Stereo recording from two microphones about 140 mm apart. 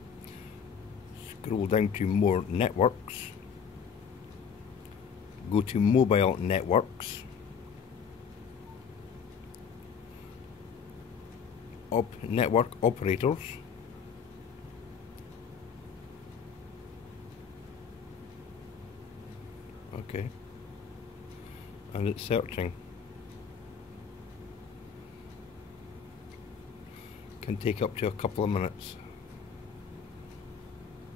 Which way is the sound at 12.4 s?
50° left (ahead or behind).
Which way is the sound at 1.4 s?
45° left (ahead or behind).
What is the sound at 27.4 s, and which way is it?
Speech, 45° left (ahead or behind).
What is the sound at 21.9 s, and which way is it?
Speech, 45° left (ahead or behind).